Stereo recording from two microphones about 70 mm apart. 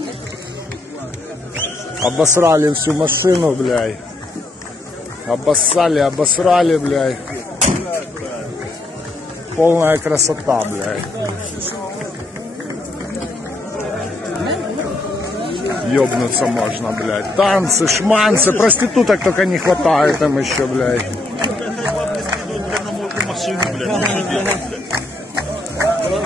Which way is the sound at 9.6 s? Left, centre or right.
Right.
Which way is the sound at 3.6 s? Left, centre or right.
Centre.